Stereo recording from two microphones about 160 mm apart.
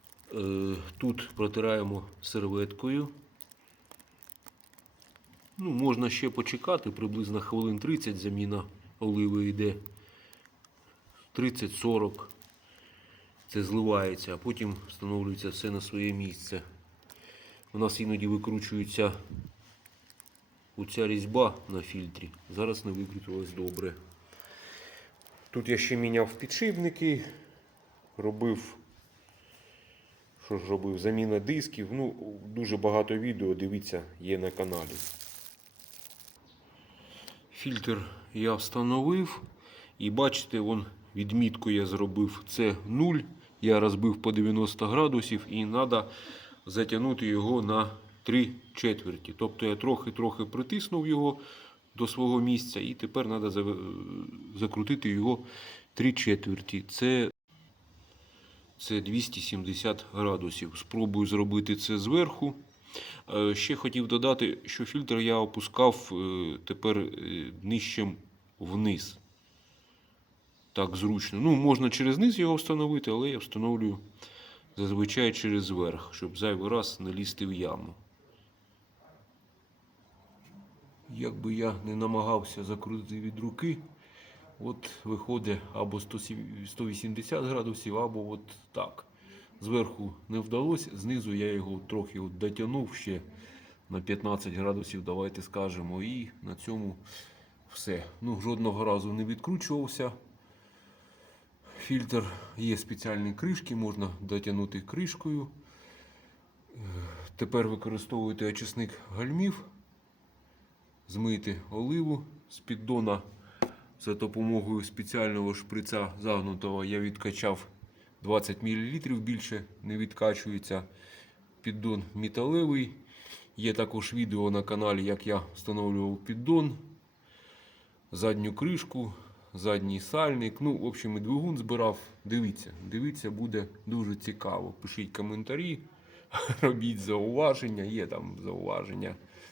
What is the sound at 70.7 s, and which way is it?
Speech, centre (ahead or behind).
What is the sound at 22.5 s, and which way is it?
Speech, 10° right (ahead or behind).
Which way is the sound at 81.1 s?
Centre (ahead or behind).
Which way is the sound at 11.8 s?
5° right (ahead or behind).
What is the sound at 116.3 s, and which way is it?
A man's voice, 20° left (ahead or behind).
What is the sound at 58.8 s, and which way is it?
Speech, centre (ahead or behind).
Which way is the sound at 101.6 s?
15° left (ahead or behind).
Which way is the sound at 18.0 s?
10° right (ahead or behind).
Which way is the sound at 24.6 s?
10° right (ahead or behind).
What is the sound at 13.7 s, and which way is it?
Speech, 15° right (ahead or behind).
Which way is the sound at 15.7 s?
15° right (ahead or behind).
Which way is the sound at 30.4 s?
10° right (ahead or behind).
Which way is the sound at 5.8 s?
5° right (ahead or behind).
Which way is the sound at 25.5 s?
10° right (ahead or behind).